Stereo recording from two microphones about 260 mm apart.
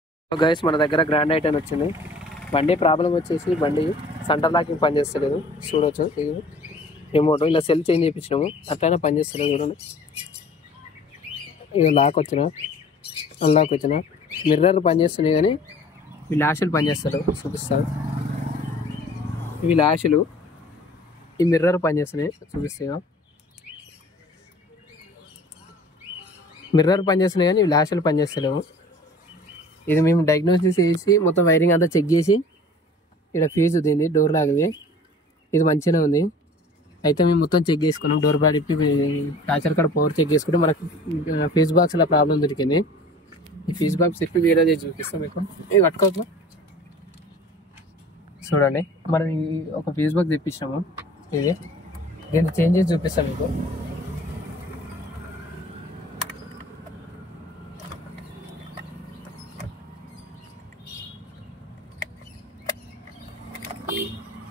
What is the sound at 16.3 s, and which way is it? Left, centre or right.
Speech, centre.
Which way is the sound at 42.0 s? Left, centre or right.
Left.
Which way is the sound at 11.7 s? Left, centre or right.
Left.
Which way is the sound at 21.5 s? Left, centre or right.
Centre.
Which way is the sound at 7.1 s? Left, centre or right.
Left.